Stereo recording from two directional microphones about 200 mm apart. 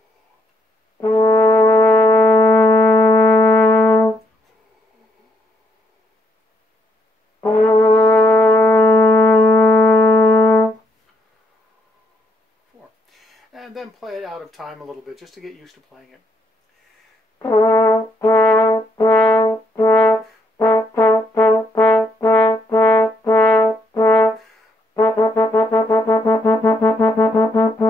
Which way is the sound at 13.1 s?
Centre (ahead or behind).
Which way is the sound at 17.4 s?
15° left (ahead or behind).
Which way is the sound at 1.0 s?
15° left (ahead or behind).